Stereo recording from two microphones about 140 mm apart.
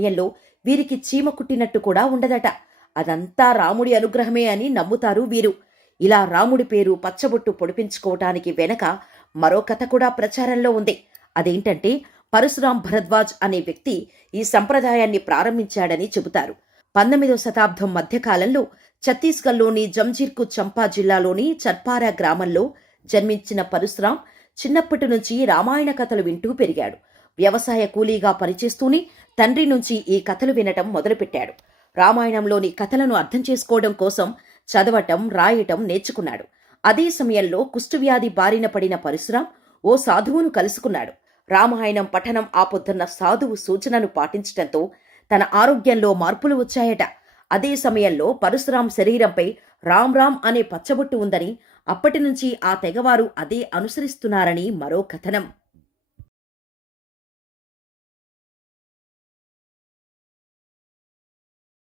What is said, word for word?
సమయంలో వీరికి చీమ కుట్టినట్టు కూడా ఉండదట. అదంతా రాముడి అనుగ్రహమే అని నమ్ముతారు వీరు. ఇలా రాముడి పేరు పచ్చబొట్టు పొడిపించుకోవటానికి వెనక మరో కథ కూడా ప్రచారంలో ఉంది. అదేంటంటే పరశురాం భరద్వాజ్ అనే వ్యక్తి ఈ సంప్రదాయాన్ని ప్రారంభించాడని చెబుతారు. పంతొమ్మిదో శతాబ్దం మధ్యకాలంలో ఛత్తీస్గఢ్లోని జంజీర్కు చంపా జిల్లాలోని చర్పారా గ్రామంలో జన్మించిన పరశురాం చిన్నప్పటి నుంచి రామాయణ కథలు వింటూ పెరిగాడు. వ్యవసాయ కూలీగా పనిచేస్తూనే తండ్రి నుంచి ఈ కథలు వినటం మొదలుపెట్టాడు. రామాయణంలోని కథలను అర్థం చేసుకోవడం కోసం చదవటం, రాయటం నేర్చుకున్నాడు. అదే సమయంలో కుష్ఠవ్యాధి బారిన పడిన పరశురాం ఓ సాధువును కలుసుకున్నాడు. రామాయణం పఠనం ఆపొద్దున్న సాధువు సూచనను పాటించటంతో తన ఆరోగ్యంలో మార్పులు వచ్చాయట. అదే సమయంలో పరశురాం శరీరంపై రామ్ రామ్ అనే పచ్చబొట్టు ఉందని, అప్పటి నుంచి ఆ తెగవారు అదే అనుసరిస్తున్నారని మరో కథనం.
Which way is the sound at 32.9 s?
35° left (ahead or behind).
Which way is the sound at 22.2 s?
5° left (ahead or behind).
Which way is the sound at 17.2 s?
30° left (ahead or behind).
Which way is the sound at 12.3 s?
35° left (ahead or behind).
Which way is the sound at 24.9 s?
15° left (ahead or behind).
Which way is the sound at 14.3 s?
Centre (ahead or behind).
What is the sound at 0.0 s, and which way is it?
Speech, 15° left (ahead or behind).